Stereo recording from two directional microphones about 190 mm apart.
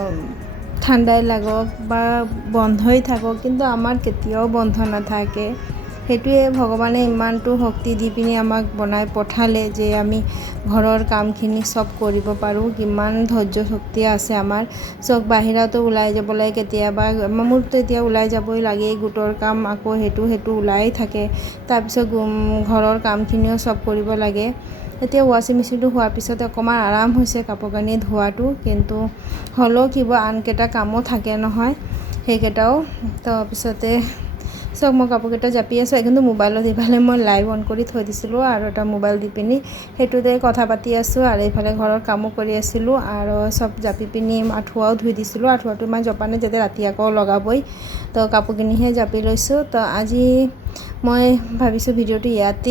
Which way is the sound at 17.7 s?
15° right (ahead or behind).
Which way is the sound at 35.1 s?
20° right (ahead or behind).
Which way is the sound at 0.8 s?
20° right (ahead or behind).